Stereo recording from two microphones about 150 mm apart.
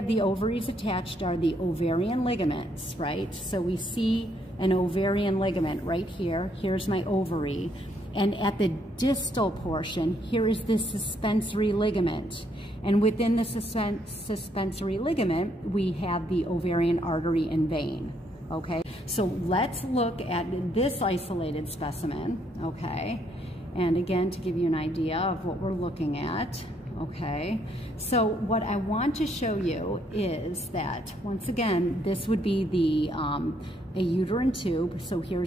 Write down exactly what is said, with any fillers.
The ovaries attached are the ovarian ligaments, right? So we see an ovarian ligament right here. Here's my ovary. And at the distal portion, here is this suspensory ligament. And within the suspensory ligament, we have the ovarian artery and vein, okay? So let's look at this isolated specimen, okay? And again, to give you an idea of what we're looking at, okay? So what I want to show you is that, once again, this would be the um, a uterine tube. So here's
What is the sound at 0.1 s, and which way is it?
A woman's voice, 35° left (ahead or behind).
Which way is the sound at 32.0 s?
35° left (ahead or behind).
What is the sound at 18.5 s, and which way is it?
A woman's voice, 35° left (ahead or behind).